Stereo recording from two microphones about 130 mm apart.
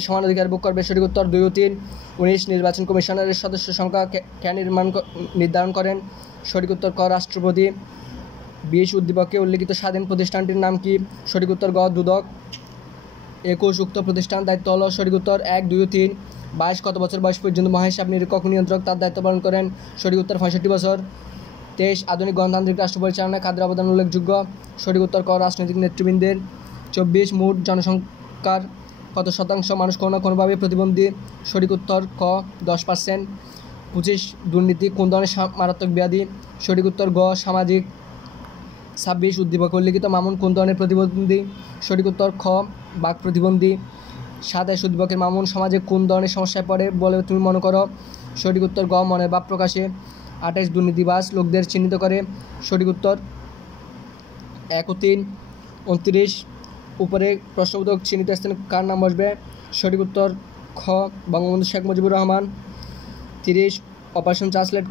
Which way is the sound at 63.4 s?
50° left (ahead or behind).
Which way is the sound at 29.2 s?
45° left (ahead or behind).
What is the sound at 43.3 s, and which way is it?
Speech, 40° left (ahead or behind).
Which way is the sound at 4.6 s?
35° left (ahead or behind).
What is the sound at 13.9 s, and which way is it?
Speech, 50° left (ahead or behind).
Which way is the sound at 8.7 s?
45° left (ahead or behind).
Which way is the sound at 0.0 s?
45° left (ahead or behind).